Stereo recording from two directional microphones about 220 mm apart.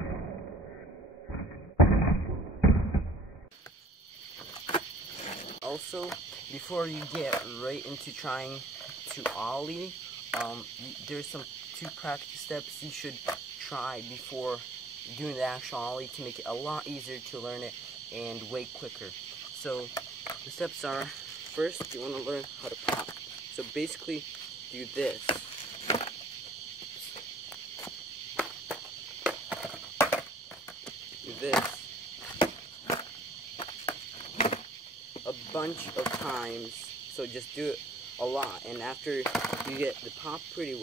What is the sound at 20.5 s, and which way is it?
Speech, centre (ahead or behind).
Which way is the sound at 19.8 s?
15° left (ahead or behind).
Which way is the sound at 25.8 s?
30° left (ahead or behind).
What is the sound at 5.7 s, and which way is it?
Speech, centre (ahead or behind).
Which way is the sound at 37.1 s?
Centre (ahead or behind).